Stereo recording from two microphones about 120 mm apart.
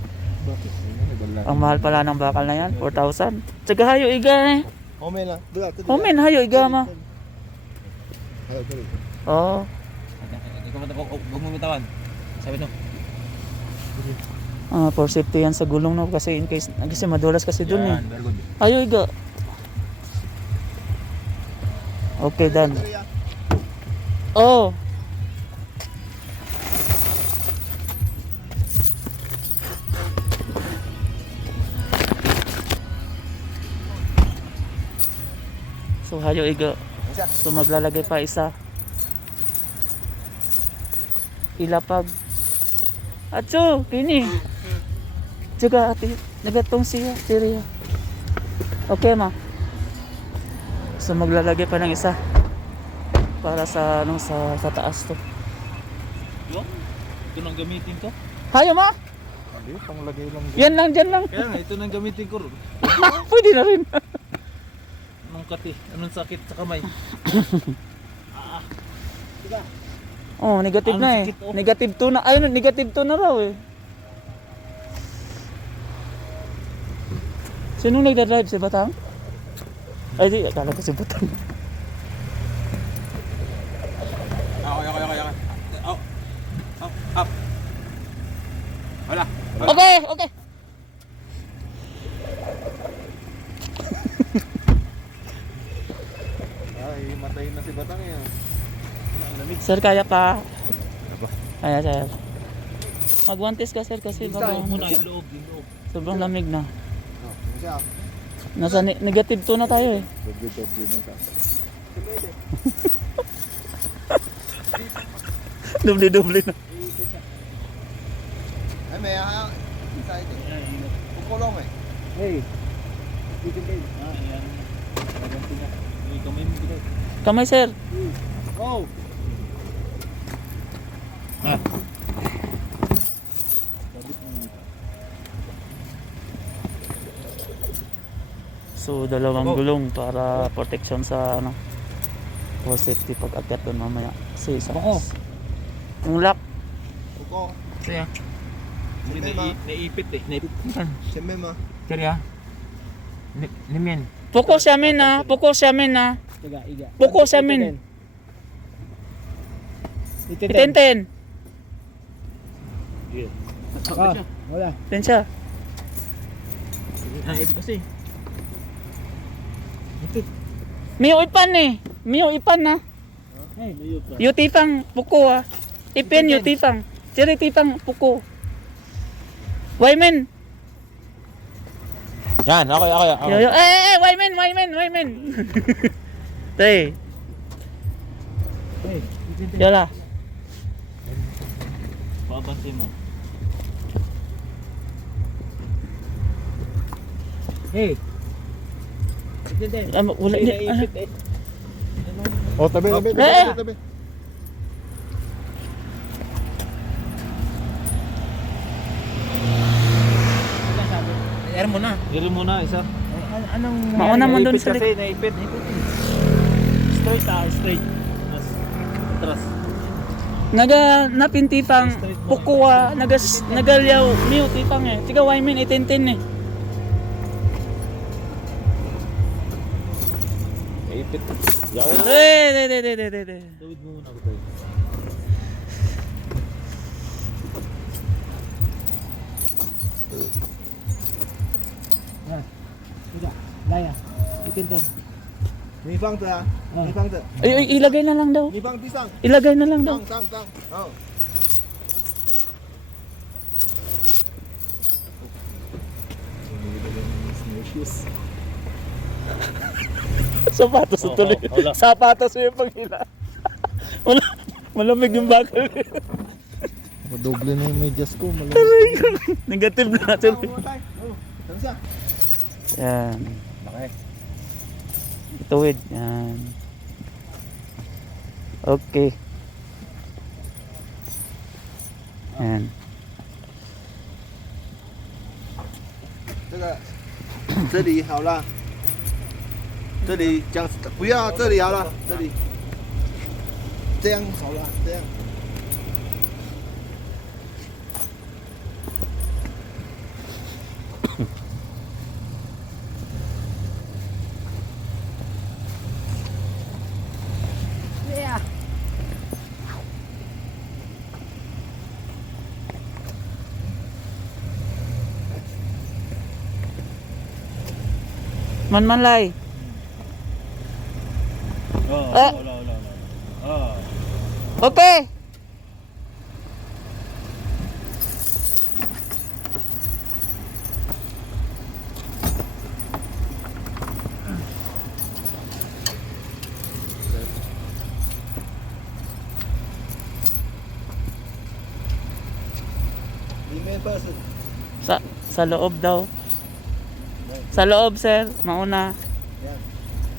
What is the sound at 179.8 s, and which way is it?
Speech, 80° right.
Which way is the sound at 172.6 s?
55° right (ahead or behind).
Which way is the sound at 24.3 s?
35° right (ahead or behind).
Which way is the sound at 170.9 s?
60° right (ahead or behind).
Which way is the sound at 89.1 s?
40° right (ahead or behind).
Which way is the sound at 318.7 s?
25° right (ahead or behind).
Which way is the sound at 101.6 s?
55° right (ahead or behind).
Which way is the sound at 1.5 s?
25° right (ahead or behind).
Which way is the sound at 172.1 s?
40° right (ahead or behind).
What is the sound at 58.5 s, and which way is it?
Speech, 35° right (ahead or behind).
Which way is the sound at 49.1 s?
35° right (ahead or behind).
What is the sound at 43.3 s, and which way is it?
Speech, 15° right (ahead or behind).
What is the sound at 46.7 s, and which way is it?
Speech, 25° right (ahead or behind).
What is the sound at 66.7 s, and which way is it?
Speech, 40° right (ahead or behind).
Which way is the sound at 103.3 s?
50° right (ahead or behind).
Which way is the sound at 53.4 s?
25° right (ahead or behind).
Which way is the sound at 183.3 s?
90° right.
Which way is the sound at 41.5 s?
15° right (ahead or behind).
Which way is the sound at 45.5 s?
25° right (ahead or behind).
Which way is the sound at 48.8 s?
20° right (ahead or behind).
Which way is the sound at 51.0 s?
30° right (ahead or behind).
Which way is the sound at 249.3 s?
85° right.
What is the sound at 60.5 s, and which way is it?
Speech, 35° right (ahead or behind).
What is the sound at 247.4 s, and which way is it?
Speech, 35° right (ahead or behind).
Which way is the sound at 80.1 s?
35° right (ahead or behind).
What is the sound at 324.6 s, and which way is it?
Speech, 25° right (ahead or behind).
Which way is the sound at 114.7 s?
15° right (ahead or behind).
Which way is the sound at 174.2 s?
90° right.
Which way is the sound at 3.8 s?
5° right (ahead or behind).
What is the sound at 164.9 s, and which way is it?
Speech, 90° right.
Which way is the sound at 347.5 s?
15° right (ahead or behind).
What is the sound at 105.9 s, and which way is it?
Speech, 50° right (ahead or behind).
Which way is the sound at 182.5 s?
35° right (ahead or behind).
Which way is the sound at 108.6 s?
40° right (ahead or behind).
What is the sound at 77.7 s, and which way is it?
Speech, 45° right (ahead or behind).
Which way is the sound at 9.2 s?
20° right (ahead or behind).